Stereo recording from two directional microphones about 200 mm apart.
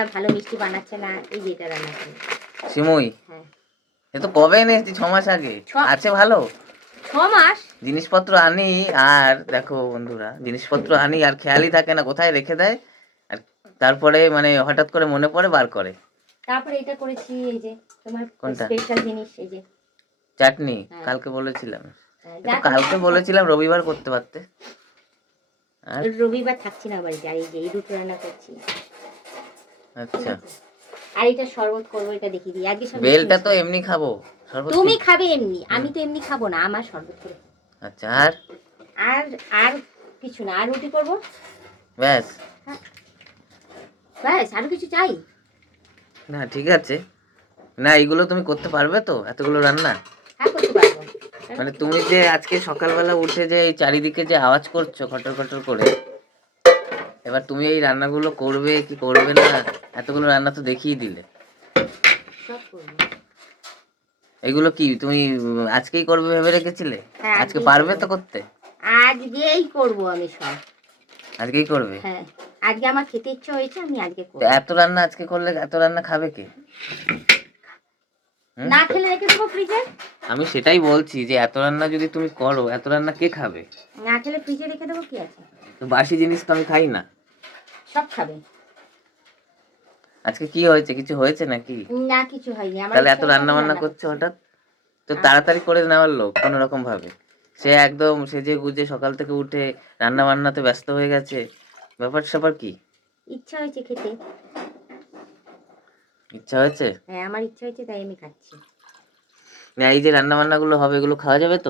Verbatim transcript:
ভালো মিষ্টি বানাচ্ছে না, এই যেটা রান্না করি সিমুই। হ্যাঁ এ তো কবে এনেছি? ছ মাস আগে। আছে ভালো ছ মাস জিনিসপত্র আনি আর দেখো বন্ধুরা জিনিসপত্র আনি আর খেয়ালই থাকে না কোথায় রেখে দেয়, আর তারপরে মানে হঠাৎ করে মনে পড়ে বার করে। তারপরে এটা করেছি এই যে তোমার স্পেশাল জিনিস, এই যে চাটনি। কালকে বলেছিলাম কালকে বলেছিলাম রবিবার করতে পারতে, আর রবিবার থাকছি না বাড়িতে। আর এই যে এই দুটো রান্না করছি। আচ্ছা আর এটা শরবত করব, এটা দেখিয়ে দিই। আজকে বেলটা তো এমনি খাবো, শরবত তুমি খাবে এমনি, আমি তো এমনি খাবো না, আমার শরবত করে। আচ্ছা আর আর আর কিছু না, আর রুটি করব ব্যাস। ব্যাস আর কিছু চাই না? ঠিক আছে না, এইগুলো তুমি করতে পারবে তো এতগুলো রান্না? হ্যাঁ করতে পারবো। মানে তুমি যে আজকে সকালবেলা উঠে যে এই চারিদিকে যে আওয়াজ করছো খটর খটর করে, এবার তুমি এই রান্নাগুলো করবে কি করবে না? এতগুলো রান্না তো দেখিয়ে দিলে। এগুলো কি তুমি আজকেই করবে ভেবে রেখেছিলে? আজকে পারবে তো করতে? আজকেই করব আমি সব। আজকেই করবে? হ্যাঁ আজকে আমার খেতে ইচ্ছা হয়েছে, আমি আজকে করব। এত রান্না আজকে করলে এত রান্না খাবে কে? না খেলে রেখে দেবো ফ্রিজে। আমি সেটাই বলছি যে এত রান্না যদি তুমি করো, এত রান্না কে খাবে? না খেলে ফ্রিজে রেখে দেবো, কি আছে? তো বাসি জিনিস তো আমি খাই না। সব খাবে। আজকে কি হয়েছে? কিছু হয়েছে নাকি? না কিছু হয়নি। তাহলে এত রান্না বান্না করছো হঠাৎ? তো তাড়াতাড়ি করে নেওয়ার লোক কোনো রকম ভাবে। সে একদম সেজে গুজে সকাল থেকে উঠে রান্না বান্নাতে ব্যস্ত হয়ে গেছে। ব্যাপার স্যাপার কি? ইচ্ছা হয়েছে খেতে। ইচ্ছা হয়েছে? হ্যাঁ আমার ইচ্ছা হয়েছে তাই আমি খাচ্ছি। না এই যে রান্না বান্না গুলো হবে এগুলো খাওয়া যাবে তো?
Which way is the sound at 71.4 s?
15° left (ahead or behind).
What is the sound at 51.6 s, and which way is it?
Speech, 15° left (ahead or behind).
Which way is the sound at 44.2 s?
20° left (ahead or behind).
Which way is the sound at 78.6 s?
20° left (ahead or behind).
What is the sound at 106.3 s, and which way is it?
Speech, 15° left (ahead or behind).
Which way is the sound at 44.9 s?
20° left (ahead or behind).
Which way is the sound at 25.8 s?
20° left (ahead or behind).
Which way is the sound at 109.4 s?
15° left (ahead or behind).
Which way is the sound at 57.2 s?
20° left (ahead or behind).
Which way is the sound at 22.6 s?
15° left (ahead or behind).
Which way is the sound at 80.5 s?
5° left (ahead or behind).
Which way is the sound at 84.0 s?
15° right (ahead or behind).